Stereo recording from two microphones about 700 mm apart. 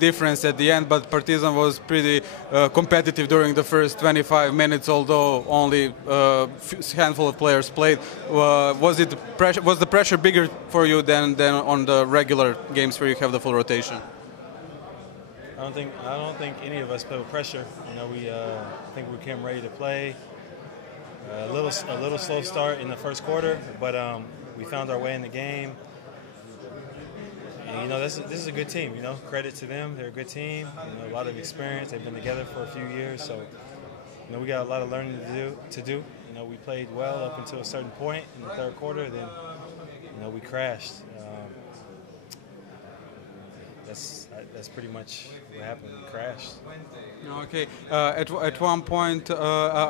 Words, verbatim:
difference at the end, but Partizan was pretty uh, competitive during the first twenty-five minutes, although only a uh, handful of players played. Uh, was it pressure, was the pressure bigger for you than than on the regular games where you have the full rotation? I don't think I don't think any of us play with pressure. You know, we uh, I think we came ready to play. Uh, a little a little slow start in the first quarter, but um, we found our way in the game. And, you know, this is, this is a good team. You know, credit to them. They're a good team. You know, a lot of experience. They've been together for a few years, so you know we got a lot of learning to do. To do. You know, we played well up until a certain point in the third quarter. Then, you know, we crashed. Um, That's, that's pretty much what happened. We crashed. Okay. Uh, at, at one point, uh,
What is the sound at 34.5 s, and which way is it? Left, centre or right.
Speech, left.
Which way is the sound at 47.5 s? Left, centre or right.
Left.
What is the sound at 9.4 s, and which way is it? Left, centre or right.
Speech, left.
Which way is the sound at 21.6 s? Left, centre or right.
Left.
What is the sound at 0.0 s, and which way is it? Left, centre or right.
Speech, left.